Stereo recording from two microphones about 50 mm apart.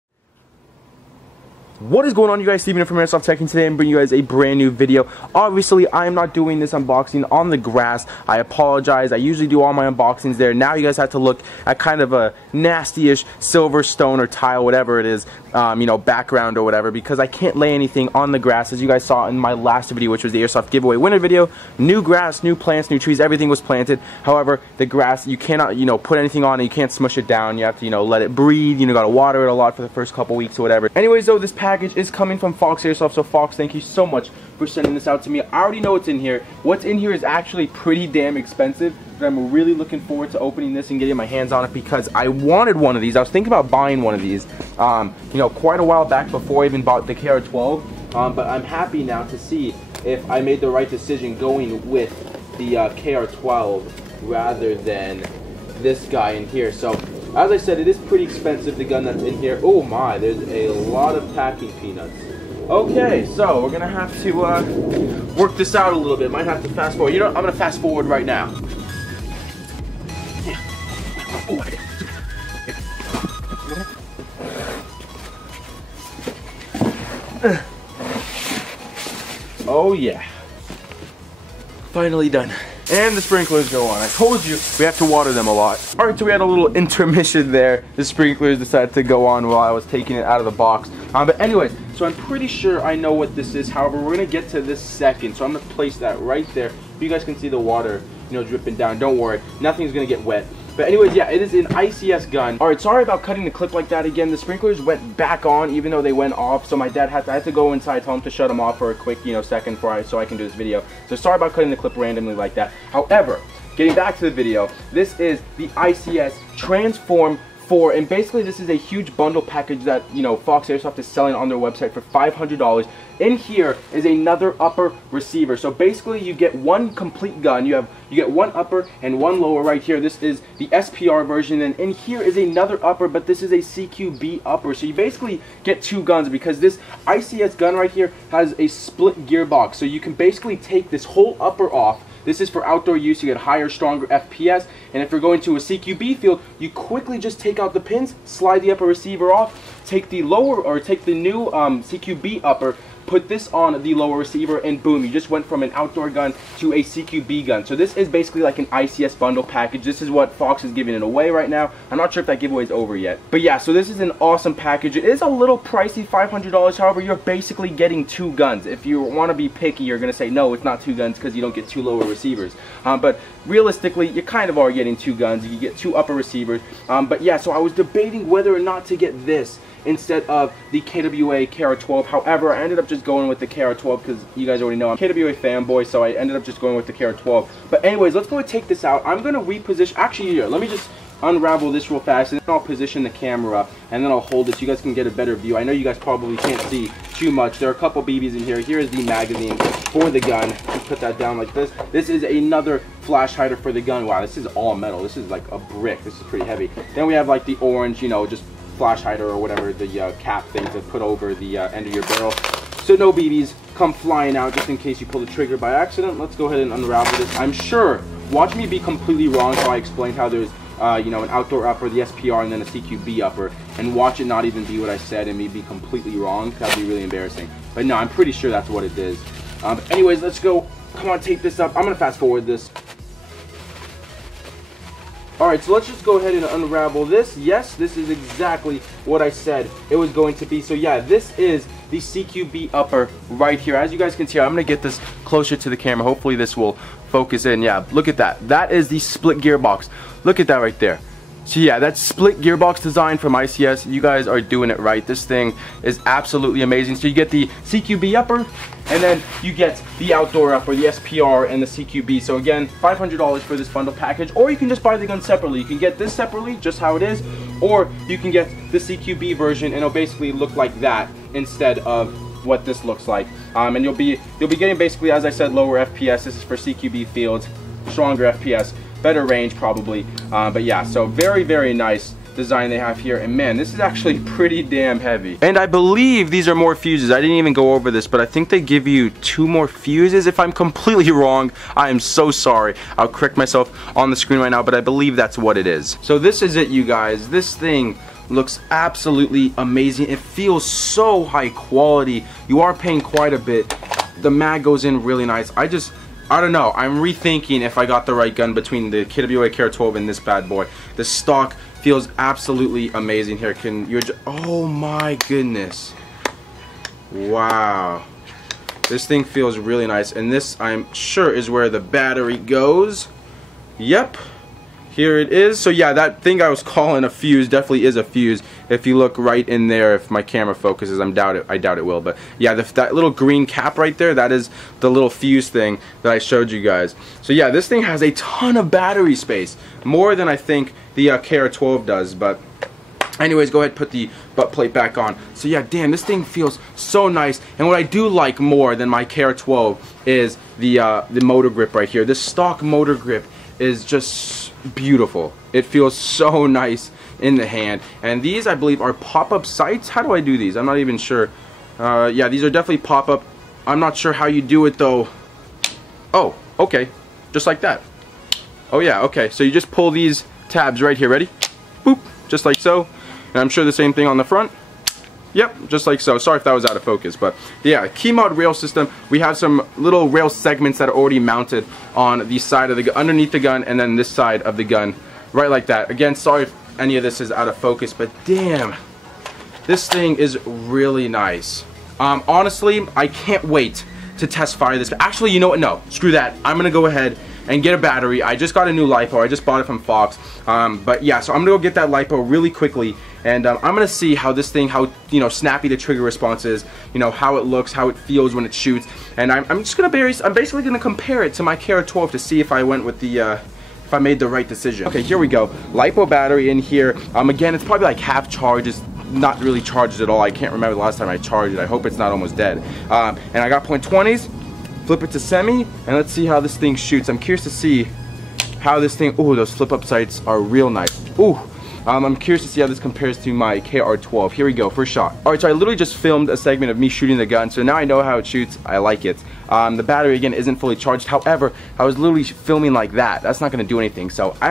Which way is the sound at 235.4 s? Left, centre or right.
Centre.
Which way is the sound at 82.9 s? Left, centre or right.
Left.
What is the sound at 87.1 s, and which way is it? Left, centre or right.
Speech, right.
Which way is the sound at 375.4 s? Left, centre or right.
Left.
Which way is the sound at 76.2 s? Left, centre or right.
Centre.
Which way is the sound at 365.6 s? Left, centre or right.
Centre.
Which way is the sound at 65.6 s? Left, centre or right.
Centre.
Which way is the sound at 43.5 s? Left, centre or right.
Centre.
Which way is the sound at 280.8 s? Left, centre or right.
Centre.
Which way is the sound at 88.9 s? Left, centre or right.
Left.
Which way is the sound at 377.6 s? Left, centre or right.
Centre.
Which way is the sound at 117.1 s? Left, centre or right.
Left.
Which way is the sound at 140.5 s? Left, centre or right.
Centre.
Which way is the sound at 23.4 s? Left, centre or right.
Left.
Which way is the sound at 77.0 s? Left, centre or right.
Left.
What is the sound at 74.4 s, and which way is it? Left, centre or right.
Music, left.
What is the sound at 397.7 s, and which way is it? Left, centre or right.
Speech, centre.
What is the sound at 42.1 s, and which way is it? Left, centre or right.
Speech, left.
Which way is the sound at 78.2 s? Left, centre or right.
Centre.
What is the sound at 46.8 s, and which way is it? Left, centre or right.
Speech, right.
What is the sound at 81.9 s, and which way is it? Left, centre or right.
Speech, centre.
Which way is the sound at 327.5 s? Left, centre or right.
Centre.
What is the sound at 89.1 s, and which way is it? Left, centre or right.
Speech, left.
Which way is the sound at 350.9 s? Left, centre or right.
Centre.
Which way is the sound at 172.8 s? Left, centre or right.
Left.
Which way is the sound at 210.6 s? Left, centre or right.
Centre.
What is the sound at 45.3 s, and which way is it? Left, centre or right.
Speech, right.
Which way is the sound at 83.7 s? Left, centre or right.
Left.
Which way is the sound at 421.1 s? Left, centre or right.
Centre.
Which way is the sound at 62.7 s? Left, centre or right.
Right.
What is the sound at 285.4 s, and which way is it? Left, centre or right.
Speech, centre.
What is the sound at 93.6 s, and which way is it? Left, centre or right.
Speech, centre.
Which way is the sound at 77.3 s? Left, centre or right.
Centre.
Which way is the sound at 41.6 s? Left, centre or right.
Left.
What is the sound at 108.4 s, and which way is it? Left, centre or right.
Speech, centre.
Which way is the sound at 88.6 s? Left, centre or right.
Left.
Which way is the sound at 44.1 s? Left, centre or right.
Right.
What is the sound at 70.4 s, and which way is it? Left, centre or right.
Music, centre.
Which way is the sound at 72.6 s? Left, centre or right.
Centre.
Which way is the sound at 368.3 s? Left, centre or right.
Centre.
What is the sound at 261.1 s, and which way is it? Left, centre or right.
Speech, centre.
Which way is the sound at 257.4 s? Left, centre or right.
Centre.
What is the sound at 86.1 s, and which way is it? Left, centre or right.
Speech, right.